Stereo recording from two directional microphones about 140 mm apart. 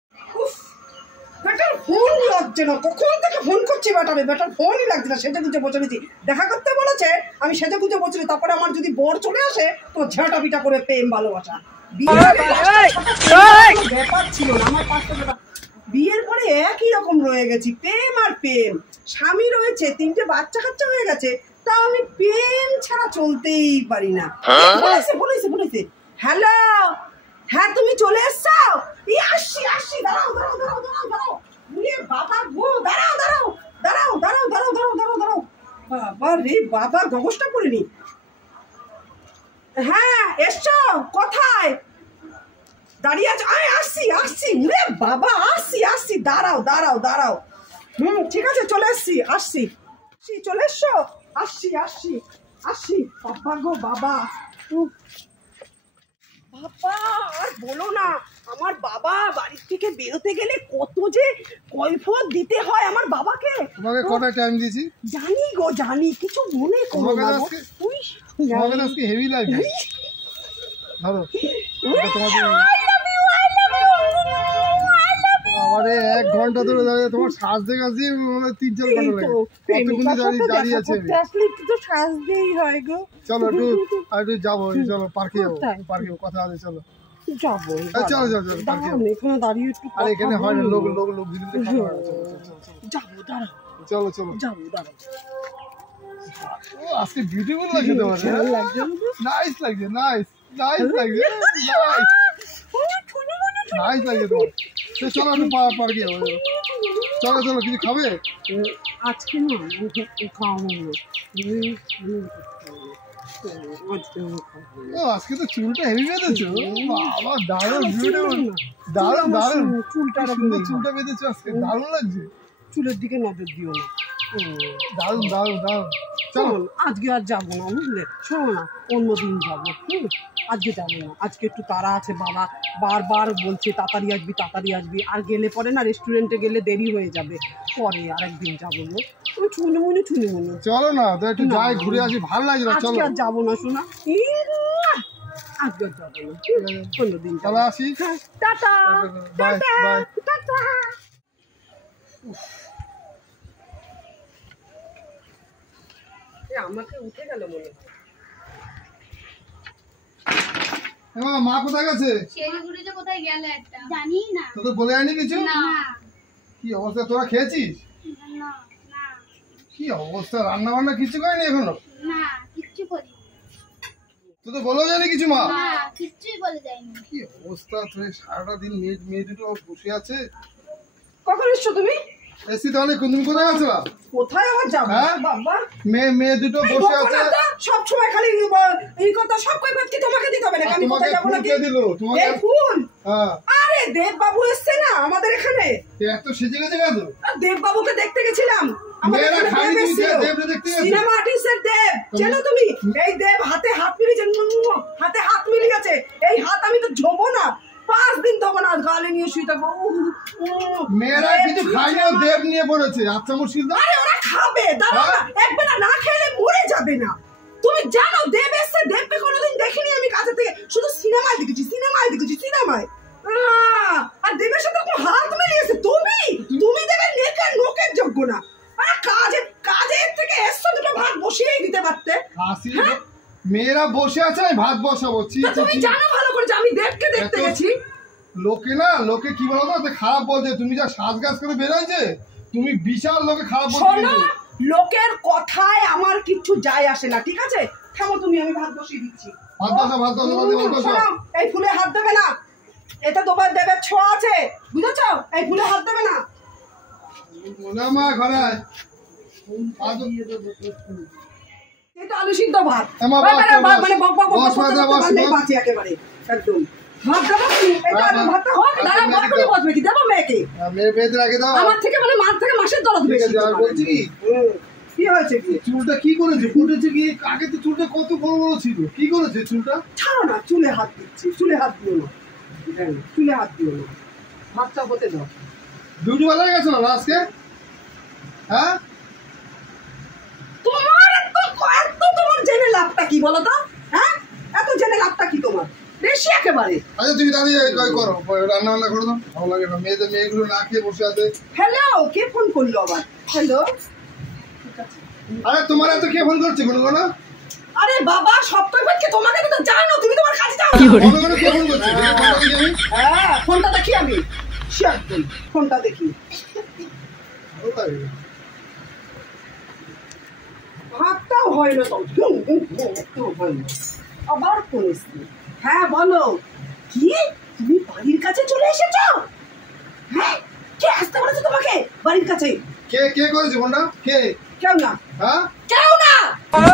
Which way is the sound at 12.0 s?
Centre (ahead or behind).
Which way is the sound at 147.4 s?
20° right (ahead or behind).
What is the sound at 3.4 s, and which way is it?
A woman's voice, 20° right (ahead or behind).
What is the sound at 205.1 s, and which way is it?
Speech, 20° right (ahead or behind).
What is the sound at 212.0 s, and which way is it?
Speech, 20° right (ahead or behind).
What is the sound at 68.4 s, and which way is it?
A child's voice, 20° right (ahead or behind).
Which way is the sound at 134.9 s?
20° right (ahead or behind).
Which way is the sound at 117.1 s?
20° right (ahead or behind).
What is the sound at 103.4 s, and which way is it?
Speech, 15° right (ahead or behind).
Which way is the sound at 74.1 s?
15° right (ahead or behind).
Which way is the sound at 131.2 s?
20° right (ahead or behind).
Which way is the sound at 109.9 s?
45° right (ahead or behind).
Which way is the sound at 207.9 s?
20° right (ahead or behind).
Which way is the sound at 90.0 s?
25° right (ahead or behind).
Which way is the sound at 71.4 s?
15° right (ahead or behind).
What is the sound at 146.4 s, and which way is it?
Insect, 40° right (ahead or behind).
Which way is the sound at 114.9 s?
25° right (ahead or behind).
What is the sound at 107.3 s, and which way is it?
A man's voice, 25° right (ahead or behind).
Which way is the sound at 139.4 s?
20° right (ahead or behind).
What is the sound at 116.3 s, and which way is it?
Bird, 40° right (ahead or behind).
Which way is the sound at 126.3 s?
20° right (ahead or behind).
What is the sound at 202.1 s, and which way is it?
Speech, 25° right (ahead or behind).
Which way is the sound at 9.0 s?
30° right (ahead or behind).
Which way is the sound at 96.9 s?
25° right (ahead or behind).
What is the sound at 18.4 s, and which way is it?
A woman's voice, 25° right (ahead or behind).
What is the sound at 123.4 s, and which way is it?
Insect, 45° right (ahead or behind).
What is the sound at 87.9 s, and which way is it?
A child's voice, 25° right (ahead or behind).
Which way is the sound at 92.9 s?
20° right (ahead or behind).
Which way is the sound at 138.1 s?
40° right (ahead or behind).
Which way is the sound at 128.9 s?
45° right (ahead or behind).